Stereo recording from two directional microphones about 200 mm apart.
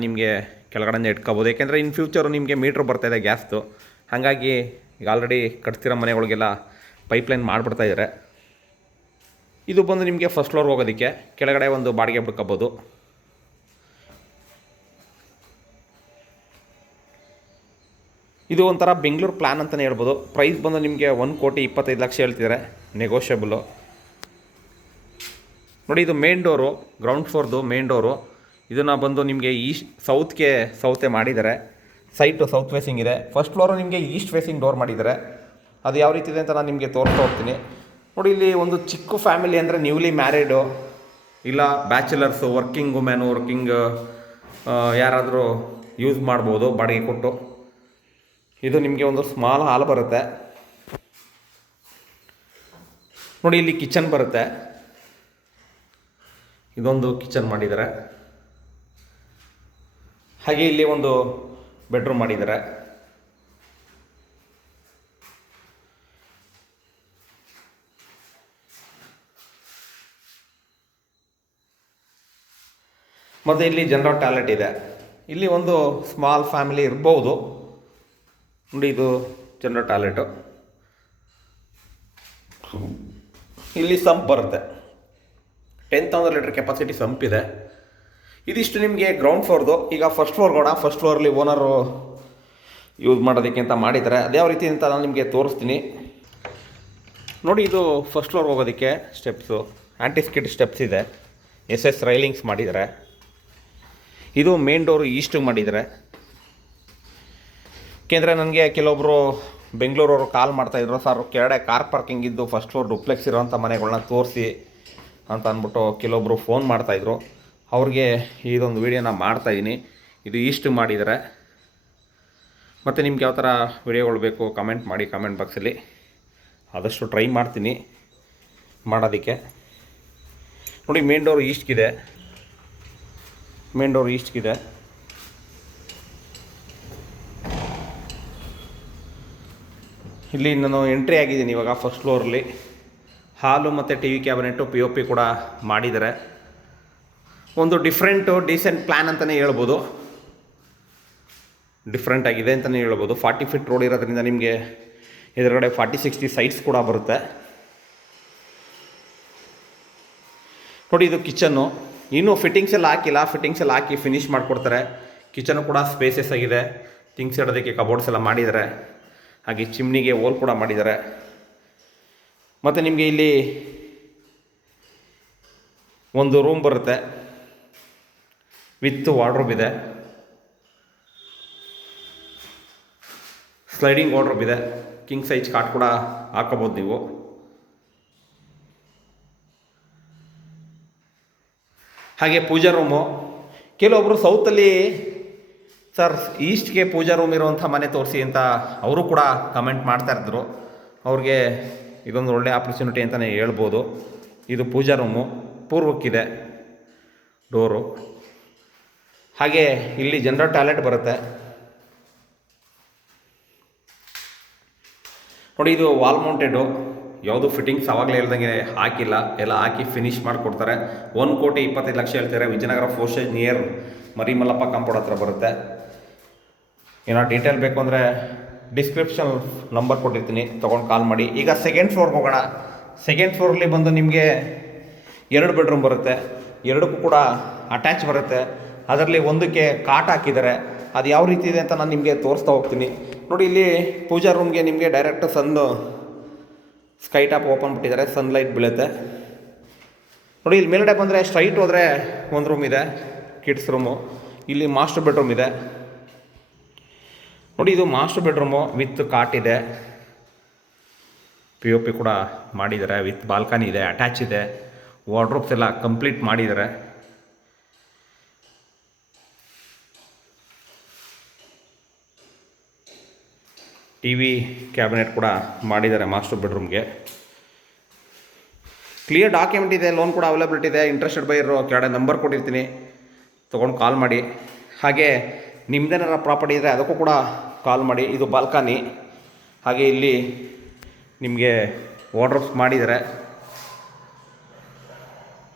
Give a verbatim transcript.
ನಿಮಗೆ ಕೆಳಗಡೆಯಿಂದ ಇಟ್ಕೋಬೋದು. ಯಾಕೆಂದರೆ ಇನ್ ಫ್ಯೂಚರು ನಿಮಗೆ ಮೀಟ್ರ್ ಬರ್ತಾಯಿದೆ ಗ್ಯಾಸ್ದು. ಹಾಗಾಗಿ ಈಗ ಆಲ್ರೆಡಿ ಕಟ್ತಿರೋ ಮನೆಗಳಿಗೆಲ್ಲ ಪೈಪ್ಲೈನ್ ಮಾಡಿಬಿಡ್ತಾಯಿದ್ದಾರೆ. ಇದು ಬಂದು ನಿಮಗೆ ಫಸ್ಟ್ ಫ್ಲೋರ್ಗೆ ಹೋಗೋದಕ್ಕೆ ಕೆಳಗಡೆ ಒಂದು ಬಾಡಿಗೆ ಬಿಡ್ಕೋಬೋದು. ಇದು ಒಂಥರ ಬೆಂಗಳೂರು ಪ್ಲ್ಯಾನ್ ಅಂತಲೇ ಹೇಳ್ಬೋದು. ಪ್ರೈಸ್ ಬಂದು ನಿಮಗೆ ಒಂದು ಕೋಟಿ ಇಪ್ಪತ್ತೈದು ಲಕ್ಷ ಹೇಳ್ತಿದ್ದಾರೆ, ನೆಗೋಷಿಯಬಲು. ನೋಡಿ, ಇದು main door, ground ಫ್ಲೋರ್ದು main door. ಇದನ್ನು ಬಂದು ನಿಮಗೆ ಈಸ್ಟ್ ಸೌತ್ಗೆ ಸೌತೆ ಮಾಡಿದ್ದಾರೆ. ಸೈಟು ಸೌತ್ ಫೇಸಿಂಗ್ ಇದೆ. ಫಸ್ಟ್ ಫ್ಲೋರು ನಿಮಗೆ ಈಸ್ಟ್ ಫೇಸಿಂಗ್ ಡೋರ್ ಮಾಡಿದ್ದಾರೆ. ಅದು ಯಾವ ರೀತಿ ಇದೆ ಅಂತ ನಾನು ನಿಮಗೆ ತೋರಿಸ್ತಾ ಹೋಗ್ತೀನಿ. ನೋಡಿ, ಇಲ್ಲಿ ಒಂದು ಚಿಕ್ಕ ಫ್ಯಾಮಿಲಿ ಅಂದರೆ ನ್ಯೂಲಿ ಮ್ಯಾರಿಡು ಇಲ್ಲ ಬ್ಯಾಚುಲರ್ಸು, ವರ್ಕಿಂಗ್ ವುಮೆನು, ವರ್ಕಿಂಗ್ ಯಾರಾದರೂ ಯೂಸ್ ಮಾಡ್ಬೋದು ಬಾಡಿಗೆ ಕೊಟ್ಟು. ಇದು ನಿಮಗೆ ಒಂದು ಸ್ಮಾಲ್ ಹಾಲ್ ಬರುತ್ತೆ. ನೋಡಿ, ಇಲ್ಲಿ ಕಿಚನ್ ಬರುತ್ತೆ. ಇದೊಂದು ಕಿಚನ್ ಮಾಡಿದ್ದಾರೆ. ಹಾಗೆ ಇಲ್ಲಿ ಒಂದು ಬೆಡ್ರೂಮ್ ಮಾಡಿದ್ದಾರೆ. ಮತ್ತು ಇಲ್ಲಿ ಜನರಲ್ ಟಾಯ್ಲೆಟ್ ಇದೆ. ಇಲ್ಲಿ ಒಂದು ಸ್ಮಾಲ್ ಫ್ಯಾಮಿಲಿ ಇರ್ಬೋದು. ನೋಡಿ, ಇದು ಜನರಲ್ ಟಾಯ್ಲೆಟು. ಇಲ್ಲಿ ಸಂಪ್ ಬರುತ್ತೆ. Ten thousand litre capacity sump ಇದೆ. ಇದಿಷ್ಟು ನಿಮಗೆ ಗ್ರೌಂಡ್ ಫ್ಲೋರ್ದು. ಈಗ ಫಸ್ಟ್ ಫ್ಲೋರ್ ಕೂಡ ಫಸ್ಟ್ ಫ್ಲೋರಲ್ಲಿ ಓನರು ಯೂಸ್ ಮಾಡೋದಕ್ಕೆ ಅಂತ ಮಾಡಿದ್ದಾರೆ. ಅದ್ಯಾವ ರೀತಿ ಅಂತ ನಾನು ನಿಮಗೆ ತೋರಿಸ್ತೀನಿ. ನೋಡಿ, ಇದು ಫಸ್ಟ್ ಫ್ಲೋರ್ಗೆ ಹೋಗೋದಕ್ಕೆ ಸ್ಟೆಪ್ಸು, ಆ್ಯಂಟಿ ಸ್ಕಿಡ್ ಸ್ಟೆಪ್ಸ್ ಇದೆ. ಎಸ್ ಎಸ್ ರೈಲಿಂಗ್ಸ್ ಮಾಡಿದ್ದಾರೆ. ಇದು ಮೇನ್ ಡೋರು ಈಸ್ಟಿಗೆ ಮಾಡಿದ್ದಾರೆ. ಏಕೆಂದರೆ ನನಗೆ ಕೆಲವೊಬ್ಬರು ಬೆಂಗಳೂರವರು ಕಾಲ್ ಮಾಡ್ತಾಯಿದ್ರು, ಸರ್ ಕೆಳಗಡೆ ಕಾರ್ ಪಾರ್ಕಿಂಗ್ ಇದ್ದು ಫಸ್ಟ್ ಫ್ಲೋರ್ ಡುಪ್ಲೆಕ್ಸ್ ಇರೋಂಥ ಮನೆಗಳನ್ನ ತೋರಿಸಿ ಅಂತ ಅಂದ್ಬಿಟ್ಟು ಕೆಲವೊಬ್ಬರು ಫೋನ್ ಮಾಡ್ತಾಯಿದ್ರು. ಅವ್ರಿಗೆ ಇದೊಂದು ವೀಡಿಯೋನ ಮಾಡ್ತಾಯಿದ್ದೀನಿ. ಇದು ಈಸ್ಟ್ ಮಾಡಿದ್ದಾರೆ. ಮತ್ತು ನಿಮ್ಗೆ ಯಾವ ಥರ ವೀಡಿಯೋಗಳು ಬೇಕು ಕಮೆಂಟ್ ಮಾಡಿ ಕಮೆಂಟ್ ಬಾಕ್ಸಲ್ಲಿ. ಆದಷ್ಟು ಟ್ರೈ ಮಾಡ್ತೀನಿ ಮಾಡೋದಕ್ಕೆ. ನೋಡಿ, ಮೇನ್ ಡೋರ್ ಈಸ್ಟ್ಗಿದೆ. Main door ಈಸ್ಟ್ಗಿದೆ. ಇಲ್ಲಿ ನಾನು ಎಂಟ್ರಿ ಆಗಿದ್ದೀನಿ ಇವಾಗ ಫಸ್ಟ್ ಫ್ಲೋರಲ್ಲಿ. ಹಾಲು ಮತ್ತು T V cabinet P O P ಕೂಡ ಮಾಡಿದ್ದಾರೆ. ಒಂದು ಡಿಫ್ರೆಂಟು ಡೀಸೆಂಟ್ ಪ್ಲ್ಯಾನ್ ಅಂತಲೇ ಹೇಳ್ಬೋದು. ಡಿಫ್ರೆಂಟ್ ಆಗಿದೆ ಅಂತಲೇ ಹೇಳ್ಬೋದು. ಫಾರ್ಟಿ ಫೀಟ್ ರೋಡ್ ಇರೋದ್ರಿಂದ ನಿಮಗೆ ಎದುರುಗಡೆ ಫಾರ್ಟಿ ಸಿಕ್ಸ್ಟಿ ಸೈಟ್ಸ್ ಕೂಡ ಬರುತ್ತೆ. ನೋಡಿ, ಇದು ಕಿಚನ್ನು. ಇನ್ನೂ ಫಿಟ್ಟಿಂಗ್ಸ್ ಎಲ್ಲ ಹಾಕಿಲ್ಲ. ಫಿಟ್ಟಿಂಗ್ಸ್ ಎಲ್ಲ ಹಾಕಿ ಫಿನಿಷ್ ಮಾಡಿಕೊಡ್ತಾರೆ. ಕಿಚನ್ನು ಕೂಡ ಸ್ಪೇಸಸ್ ಆಗಿದೆ. ಥಿಂಗ್ಸ್ ಇಡೋದಕ್ಕೆ ಕಬೋರ್ಡ್ಸ್ ಎಲ್ಲ ಮಾಡಿದ್ದಾರೆ. ಹಾಗೆ ಚಿಮ್ನಿಗೆ ಹೋಲ್ ಕೂಡ ಮಾಡಿದ್ದಾರೆ. ಮತ್ತು ನಿಮಗೆ ಇಲ್ಲಿ ಒಂದು ರೂಮ್ ಬರುತ್ತೆ ವಿತ್ ವಾರ್ಡ್ರೋಬ್ ಇದೆ. ಸ್ಲೈಡಿಂಗ್ ವಾರ್ಡ್ರೋಬ್ ಇದೆ. ಕಿಂಗ್ ಸೈಜ್ ಕಾಟ್ ಕೂಡ ಹಾಕೋಬೋದು ನೀವು. ಹಾಗೆ ಪೂಜಾ ರೂಮು. ಕೆಲವೊಬ್ಬರು ಸೌತಲ್ಲಿ ಸರ್ ಈಸ್ಟ್ಗೆ ಪೂಜಾ ರೂಮ್ ಇರುವಂಥ ಮನೆ ತೋರಿಸಿ ಅಂತ ಅವರು ಕೂಡ ಕಮೆಂಟ್ ಮಾಡ್ತಾಯಿದ್ರು. ಅವ್ರಿಗೆ ಇದೊಂದು ಒಳ್ಳೆಯ ಆಪರ್ಚುನಿಟಿ ಅಂತಲೇ ಹೇಳ್ಬೋದು. ಇದು ಪೂಜಾ ರೂಮು ಪೂರ್ವಕ್ಕಿದೆ ಡೋರು. ಹಾಗೆ ಇಲ್ಲಿ ಜನರಲ್ ಟಾಯ್ಲೆಟ್ ಬರುತ್ತೆ. ನೋಡಿ, ಇದು ವಾಲ್ ಮೌಂಟೆಡು. ಯಾವುದು ಫಿಟ್ಟಿಂಗ್ಸ್ ಆವಾಗಲೇ ಹೇಳ್ದಂಗೆ ಹಾಕಿಲ್ಲ, ಎಲ್ಲ ಹಾಕಿ ಫಿನಿಷ್ ಮಾಡಿಕೊಡ್ತಾರೆ. ಒಂದು ಕೋಟಿ ಇಪ್ಪತ್ತೈದು ಲಕ್ಷ ಹೇಳ್ತಾರೆ. ವಿಜಯನಗರ ಫೋರ್ಸೇಜ್ ನಿಯರ್ ಮರಿಮಲ್ಲಪ್ಪ ಕಾಂಪೌಂಡ್ ಹತ್ರ ಬರುತ್ತೆ. ಏನೋ ಡೀಟೇಲ್ ಬೇಕು ಅಂದರೆ ಡಿಸ್ಕ್ರಿಪ್ಷನ್ ನಂಬರ್ ಕೊಟ್ಟಿರ್ತೀನಿ, ತೊಗೊಂಡು ಕಾಲ್ ಮಾಡಿ. ಈಗ ಸೆಕೆಂಡ್ ಫ್ಲೋರ್ಗೆ ಹೋಗೋಣ. ಸೆಕೆಂಡ್ ಫ್ಲೋರಲ್ಲಿ ಬಂದು ನಿಮಗೆ ಎರಡು ಬೆಡ್ರೂಮ್ ಬರುತ್ತೆ. ಎರಡಕ್ಕೂ ಕೂಡ ಅಟ್ಯಾಚ್ ಬರುತ್ತೆ. ಅದರಲ್ಲಿ ಒಂದಕ್ಕೆ ಕಾಟ್ ಹಾಕಿದ್ದಾರೆ. ಅದು ಯಾವ ರೀತಿ ಇದೆ ಅಂತ ನಾನು ನಿಮಗೆ ತೋರಿಸ್ತಾ ಹೋಗ್ತೀನಿ. ನೋಡಿ, ಇಲ್ಲಿ ಪೂಜಾ ರೂಮ್ಗೆ ನಿಮಗೆ ಡೈರೆಕ್ಟ್ ಸನ್ ಸ್ಕೈ ಟಾಪ್ ಓಪನ್ ಬಿಟ್ಟಿದ್ದಾರೆ. ಸನ್ಲೈಟ್ ಬೀಳುತ್ತೆ. ನೋಡಿ, ಇಲ್ಲಿ ಮೇಲ್ಗಡೆ ಬಂದರೆ ಸ್ಟ್ರೈಟ್ ಹೋದರೆ ಒಂದು ರೂಮ್ ಇದೆ, ಕಿಡ್ಸ್ ರೂಮು. ಇಲ್ಲಿ ಮಾಸ್ಟರ್ ಬೆಡ್ರೂಮ್ ಇದೆ. ನೋಡಿ, ಇದು ಮಾಸ್ಟರ್ ಬೆಡ್ರೂಮು ವಿತ್ ಕಾಟ್ ಇದೆ. ಪಿ ಒ ಪಿ ಕೂಡ ಮಾಡಿದ್ದಾರೆ. ವಿತ್ ಬಾಲ್ಕನಿ ಇದೆ, ಅಟ್ಯಾಚ್ ಇದೆ. ವಾರ್ಡ್ರೋಬ್ಸ್ ಎಲ್ಲ ಕಂಪ್ಲೀಟ್ ಮಾಡಿದ್ದಾರೆ. ಟಿ ವಿ ಕ್ಯಾಬಿನೆಟ್ ಕೂಡ ಮಾಡಿದ್ದಾರೆ ಮಾಸ್ಟರ್ ಬೆಡ್ರೂಮ್ಗೆ. ಕ್ಲಿಯರ್ ಡಾಕ್ಯುಮೆಂಟ್ ಇದೆ. ಲೋನ್ ಕೂಡ ಅವೈಲಬಿಲಿಟಿ ಇದೆ. ಇಂಟ್ರೆಸ್ಟೆಡ್ ಬೈಯರು ಕೆಳಗಡೆ ನಂಬರ್ ಕೊಟ್ಟಿರ್ತೀನಿ, ತೊಗೊಂಡು ಕಾಲ್ ಮಾಡಿ. ಹಾಗೆ ನಿಮ್ಮದೇನಾರ ಪ್ರಾಪರ್ಟಿ ಇದ್ದರೆ ಅದಕ್ಕೂ ಕೂಡ ಕಾಲ್ ಮಾಡಿ. ಇದು ಬಾಲ್ಕನಿ. ಹಾಗೆ ಇಲ್ಲಿ ನಿಮಗೆ ವಾರ್ಡ್ರೋಬ್ಸ್ ಮಾಡಿದ್ದಾರೆ.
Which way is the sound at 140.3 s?
5° left (ahead or behind).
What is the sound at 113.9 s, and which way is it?
Speech, centre (ahead or behind).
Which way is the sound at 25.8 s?
5° left (ahead or behind).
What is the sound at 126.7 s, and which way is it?
Speech, 10° left (ahead or behind).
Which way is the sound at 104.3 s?
10° left (ahead or behind).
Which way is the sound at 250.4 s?
5° right (ahead or behind).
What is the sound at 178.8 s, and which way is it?
A man's voice, 10° left (ahead or behind).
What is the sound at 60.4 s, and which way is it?
A man's voice, 10° left (ahead or behind).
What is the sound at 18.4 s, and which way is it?
A man's voice, 5° left (ahead or behind).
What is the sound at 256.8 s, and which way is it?
Speech, 5° left (ahead or behind).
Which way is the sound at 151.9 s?
Centre (ahead or behind).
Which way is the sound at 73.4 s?
5° left (ahead or behind).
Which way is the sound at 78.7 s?
5° left (ahead or behind).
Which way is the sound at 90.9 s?
Centre (ahead or behind).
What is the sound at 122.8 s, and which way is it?
Speech, centre (ahead or behind).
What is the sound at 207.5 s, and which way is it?
A man's voice, 10° left (ahead or behind).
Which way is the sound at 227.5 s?
5° left (ahead or behind).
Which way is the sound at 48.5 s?
Centre (ahead or behind).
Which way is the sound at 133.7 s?
10° left (ahead or behind).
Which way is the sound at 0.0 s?
Centre (ahead or behind).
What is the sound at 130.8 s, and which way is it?
Speech, 5° left (ahead or behind).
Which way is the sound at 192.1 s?
Centre (ahead or behind).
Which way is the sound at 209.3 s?
5° left (ahead or behind).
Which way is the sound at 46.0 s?
Centre (ahead or behind).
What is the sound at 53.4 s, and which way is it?
A man's voice, centre (ahead or behind).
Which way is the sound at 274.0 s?
10° left (ahead or behind).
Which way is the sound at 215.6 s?
10° left (ahead or behind).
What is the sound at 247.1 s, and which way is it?
A man's voice, 10° right (ahead or behind).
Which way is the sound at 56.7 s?
Centre (ahead or behind).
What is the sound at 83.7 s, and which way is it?
A man's voice, centre (ahead or behind).